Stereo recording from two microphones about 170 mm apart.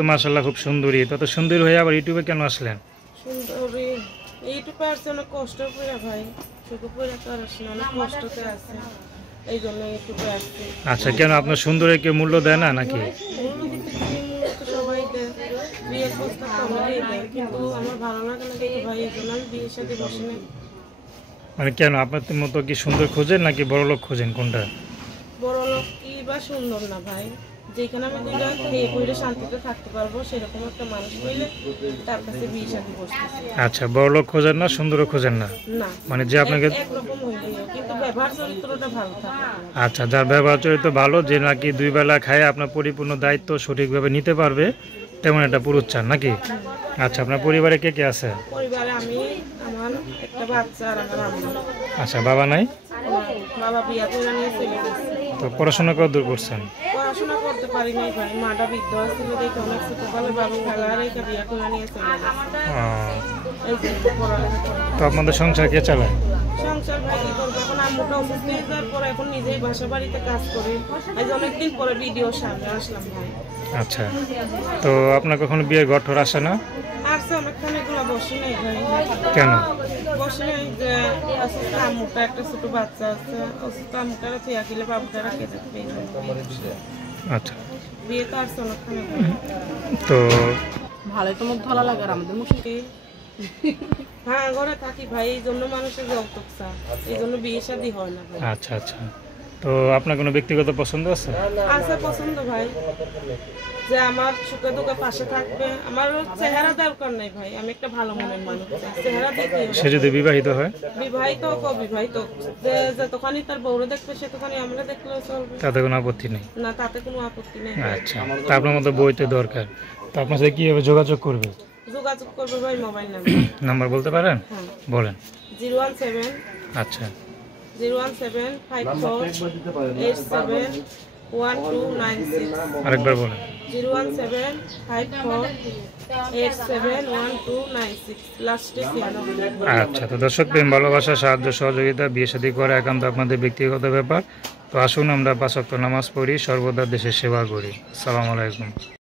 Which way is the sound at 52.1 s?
Centre (ahead or behind).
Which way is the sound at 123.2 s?
10° left (ahead or behind).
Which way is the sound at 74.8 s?
Centre (ahead or behind).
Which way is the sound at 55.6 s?
Centre (ahead or behind).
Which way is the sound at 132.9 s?
Centre (ahead or behind).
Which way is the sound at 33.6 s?
Centre (ahead or behind).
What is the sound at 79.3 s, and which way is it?
Speech, centre (ahead or behind).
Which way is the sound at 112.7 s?
30° left (ahead or behind).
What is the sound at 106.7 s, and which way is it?
A woman's voice, 35° left (ahead or behind).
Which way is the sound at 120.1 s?
10° right (ahead or behind).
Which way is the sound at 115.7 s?
5° left (ahead or behind).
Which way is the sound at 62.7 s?
Centre (ahead or behind).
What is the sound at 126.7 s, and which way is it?
A man's voice, 5° left (ahead or behind).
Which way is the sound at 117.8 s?
5° left (ahead or behind).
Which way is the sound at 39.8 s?
Centre (ahead or behind).